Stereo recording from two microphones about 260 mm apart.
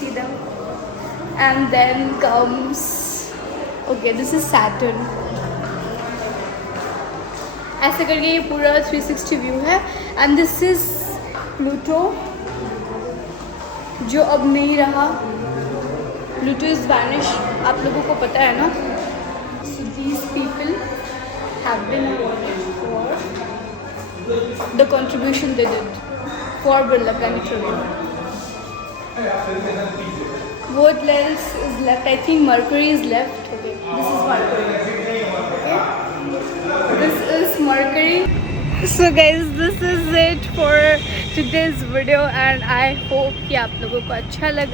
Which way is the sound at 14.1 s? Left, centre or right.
Centre.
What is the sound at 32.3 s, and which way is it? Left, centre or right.
A woman's voice, centre.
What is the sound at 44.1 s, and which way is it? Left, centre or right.
Speech, centre.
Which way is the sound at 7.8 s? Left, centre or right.
Centre.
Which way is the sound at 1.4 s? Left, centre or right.
Centre.